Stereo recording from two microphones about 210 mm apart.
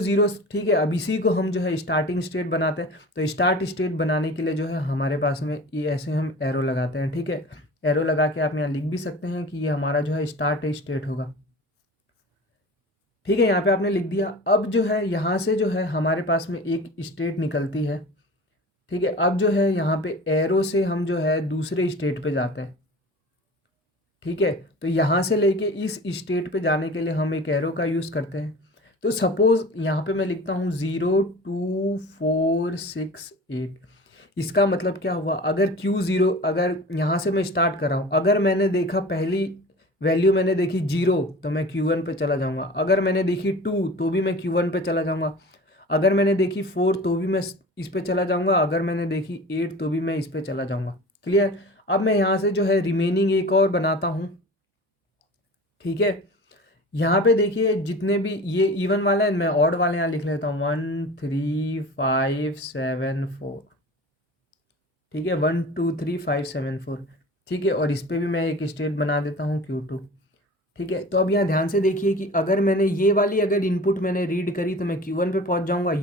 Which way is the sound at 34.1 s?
50° left (ahead or behind).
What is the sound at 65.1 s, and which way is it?
Speech, 55° left (ahead or behind).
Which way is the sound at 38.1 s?
50° left (ahead or behind).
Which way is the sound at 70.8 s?
55° left (ahead or behind).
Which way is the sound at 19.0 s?
55° left (ahead or behind).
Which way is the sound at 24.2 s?
55° left (ahead or behind).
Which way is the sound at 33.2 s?
65° left (ahead or behind).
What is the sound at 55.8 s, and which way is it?
Speech, 50° left (ahead or behind).